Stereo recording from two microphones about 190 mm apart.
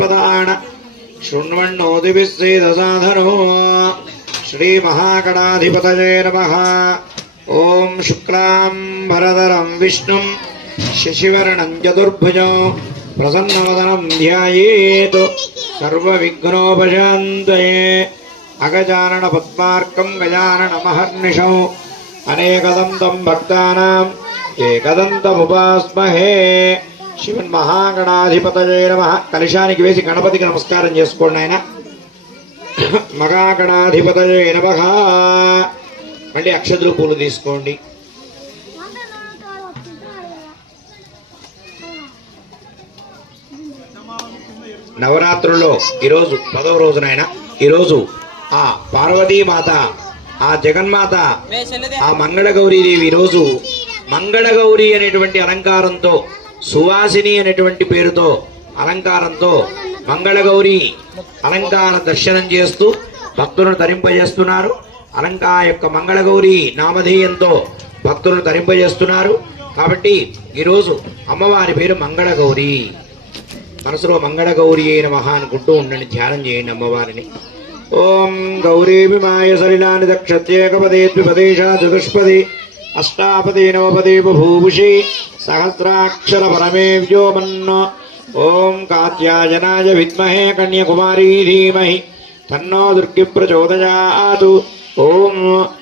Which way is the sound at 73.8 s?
65° right (ahead or behind).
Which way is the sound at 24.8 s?
35° right (ahead or behind).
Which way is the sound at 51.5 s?
25° right (ahead or behind).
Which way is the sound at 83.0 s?
45° right (ahead or behind).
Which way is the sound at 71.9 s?
60° right (ahead or behind).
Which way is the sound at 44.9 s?
65° right (ahead or behind).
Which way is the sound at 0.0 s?
50° right (ahead or behind).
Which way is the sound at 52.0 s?
65° right (ahead or behind).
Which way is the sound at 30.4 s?
45° right (ahead or behind).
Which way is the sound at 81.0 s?
65° right (ahead or behind).